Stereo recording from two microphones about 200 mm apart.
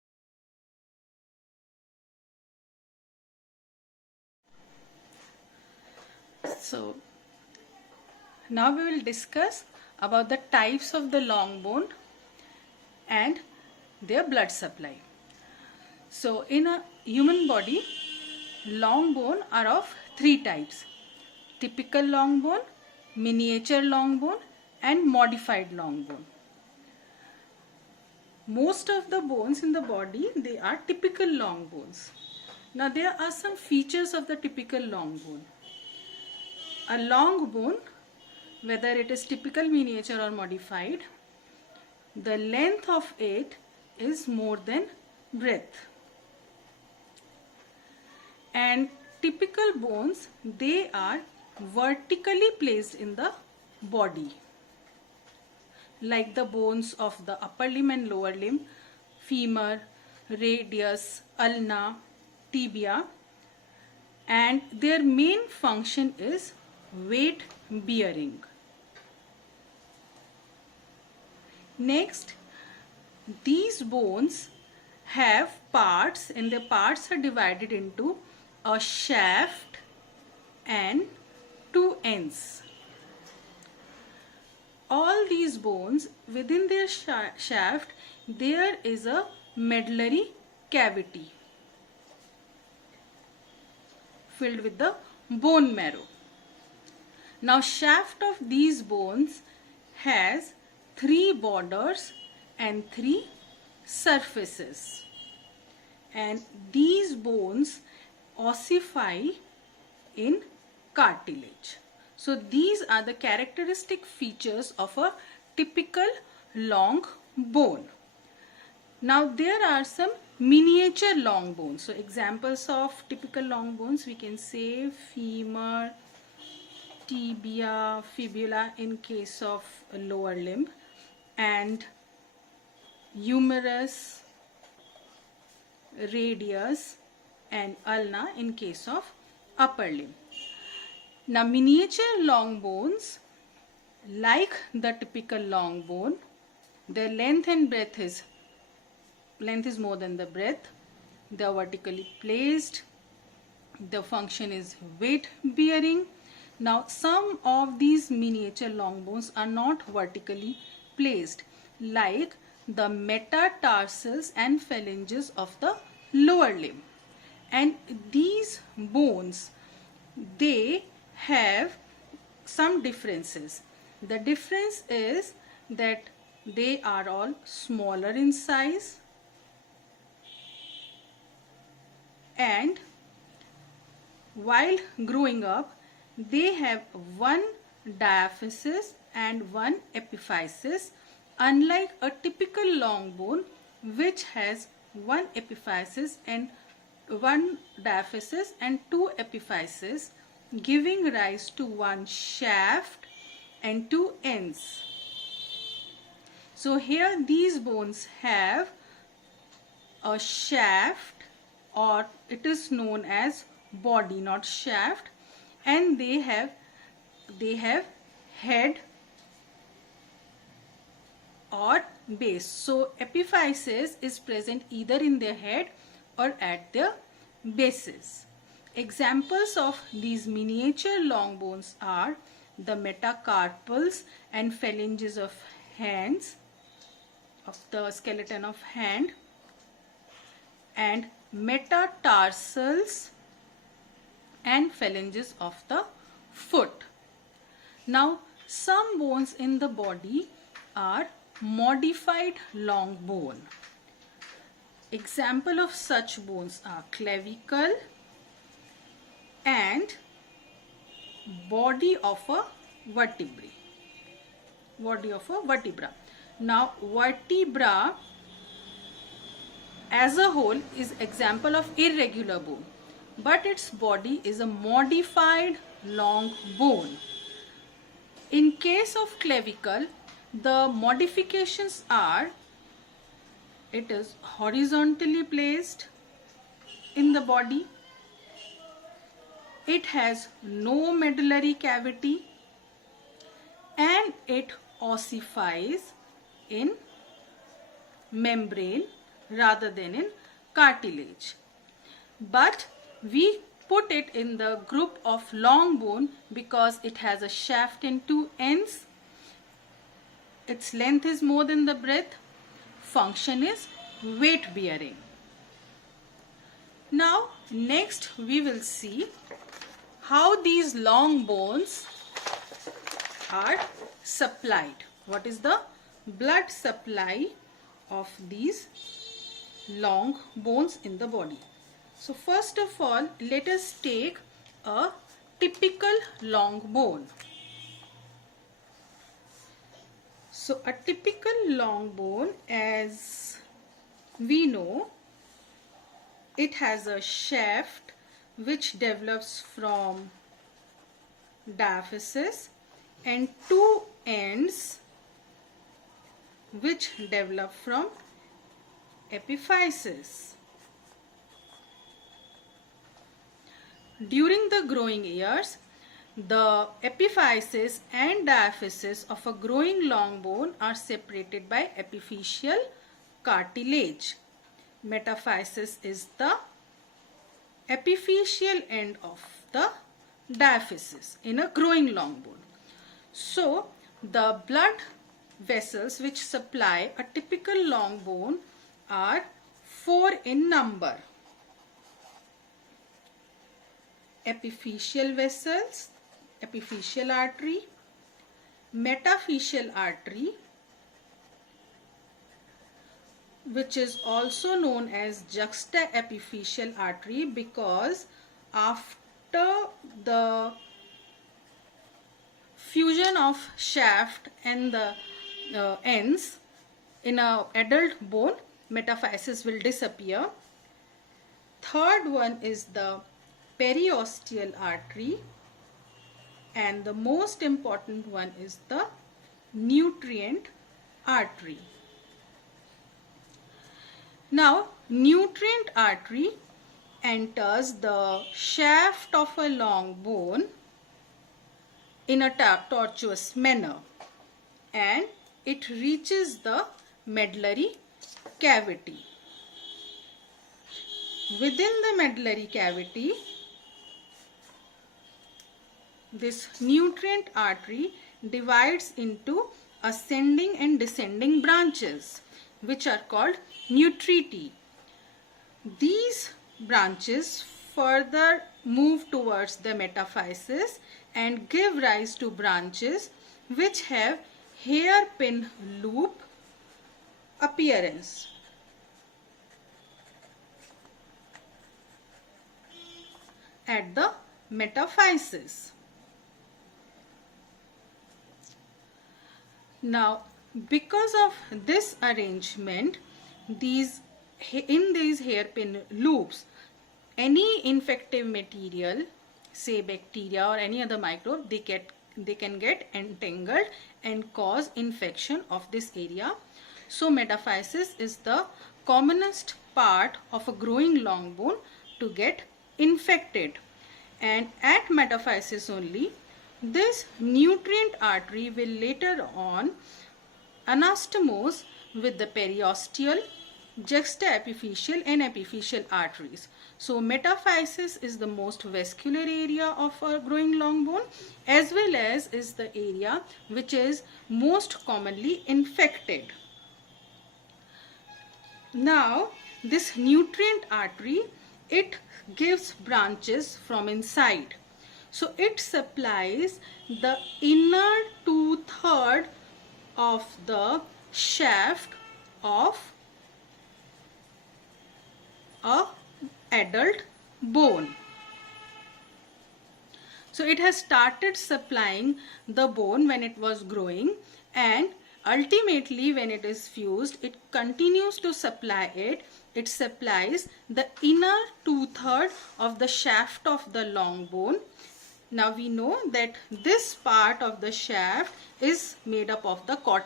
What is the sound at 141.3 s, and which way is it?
Speech, 50° left (ahead or behind).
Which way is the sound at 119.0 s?
55° left (ahead or behind).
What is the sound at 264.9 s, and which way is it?
A woman's voice, 60° left (ahead or behind).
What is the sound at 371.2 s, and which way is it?
Speech, 65° left (ahead or behind).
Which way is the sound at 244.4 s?
55° left (ahead or behind).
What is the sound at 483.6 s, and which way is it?
A woman's voice, 60° left (ahead or behind).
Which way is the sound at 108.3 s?
50° left (ahead or behind).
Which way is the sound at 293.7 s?
60° left (ahead or behind).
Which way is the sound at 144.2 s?
50° left (ahead or behind).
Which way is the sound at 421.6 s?
60° left (ahead or behind).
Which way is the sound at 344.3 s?
55° left (ahead or behind).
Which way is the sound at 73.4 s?
50° left (ahead or behind).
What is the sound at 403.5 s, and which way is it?
Speech, 60° left (ahead or behind).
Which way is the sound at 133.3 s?
55° left (ahead or behind).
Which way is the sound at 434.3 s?
55° left (ahead or behind).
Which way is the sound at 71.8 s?
50° left (ahead or behind).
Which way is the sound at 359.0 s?
65° left (ahead or behind).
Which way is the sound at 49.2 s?
55° left (ahead or behind).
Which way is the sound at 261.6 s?
55° left (ahead or behind).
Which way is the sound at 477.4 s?
60° left (ahead or behind).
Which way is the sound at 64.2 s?
50° left (ahead or behind).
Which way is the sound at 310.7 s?
55° left (ahead or behind).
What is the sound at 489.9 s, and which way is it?
A woman's voice, 60° left (ahead or behind).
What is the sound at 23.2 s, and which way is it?
Speech, 50° left (ahead or behind).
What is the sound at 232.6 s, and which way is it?
A woman's voice, 55° left (ahead or behind).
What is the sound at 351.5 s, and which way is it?
Speech, 55° left (ahead or behind).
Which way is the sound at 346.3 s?
60° left (ahead or behind).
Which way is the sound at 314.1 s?
60° left (ahead or behind).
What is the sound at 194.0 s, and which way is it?
A woman's voice, 55° left (ahead or behind).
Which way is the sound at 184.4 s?
50° left (ahead or behind).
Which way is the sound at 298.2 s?
60° left (ahead or behind).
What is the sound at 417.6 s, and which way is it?
A woman's voice, 60° left (ahead or behind).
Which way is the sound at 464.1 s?
60° left (ahead or behind).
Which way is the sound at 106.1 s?
55° left (ahead or behind).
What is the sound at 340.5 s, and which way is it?
A woman's voice, 55° left (ahead or behind).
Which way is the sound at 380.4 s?
60° left (ahead or behind).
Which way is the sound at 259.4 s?
65° left (ahead or behind).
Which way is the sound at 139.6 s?
55° left (ahead or behind).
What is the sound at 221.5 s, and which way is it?
A woman's voice, 50° left (ahead or behind).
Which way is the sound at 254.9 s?
60° left (ahead or behind).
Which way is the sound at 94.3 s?
60° left (ahead or behind).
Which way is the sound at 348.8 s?
55° left (ahead or behind).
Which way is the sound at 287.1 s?
55° left (ahead or behind).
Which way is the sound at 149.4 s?
50° left (ahead or behind).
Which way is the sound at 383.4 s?
55° left (ahead or behind).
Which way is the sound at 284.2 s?
60° left (ahead or behind).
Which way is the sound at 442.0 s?
60° left (ahead or behind).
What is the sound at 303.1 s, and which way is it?
Speech, 55° left (ahead or behind).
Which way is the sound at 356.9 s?
55° left (ahead or behind).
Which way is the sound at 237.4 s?
60° left (ahead or behind).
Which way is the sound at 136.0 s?
55° left (ahead or behind).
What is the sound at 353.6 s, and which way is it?
Speech, 55° left (ahead or behind).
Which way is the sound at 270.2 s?
55° left (ahead or behind).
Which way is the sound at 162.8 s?
50° left (ahead or behind).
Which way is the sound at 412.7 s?
55° left (ahead or behind).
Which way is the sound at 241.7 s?
55° left (ahead or behind).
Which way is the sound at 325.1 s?
55° left (ahead or behind).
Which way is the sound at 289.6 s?
55° left (ahead or behind).